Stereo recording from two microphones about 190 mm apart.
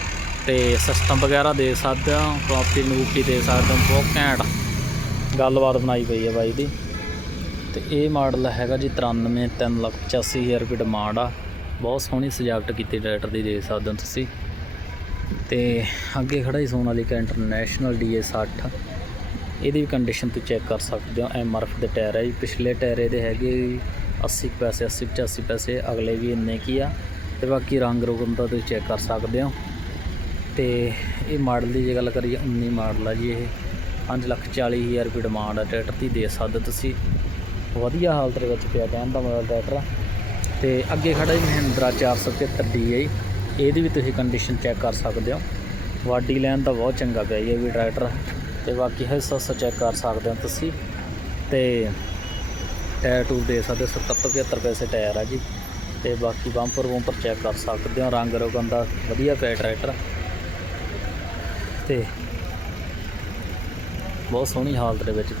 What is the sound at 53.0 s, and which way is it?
Speech, 10° left (ahead or behind).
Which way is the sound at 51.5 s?
10° left (ahead or behind).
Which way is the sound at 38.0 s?
15° left (ahead or behind).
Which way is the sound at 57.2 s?
5° left (ahead or behind).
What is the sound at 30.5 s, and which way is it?
Speech, 10° left (ahead or behind).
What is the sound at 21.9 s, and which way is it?
Speech, centre (ahead or behind).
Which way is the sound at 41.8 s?
10° left (ahead or behind).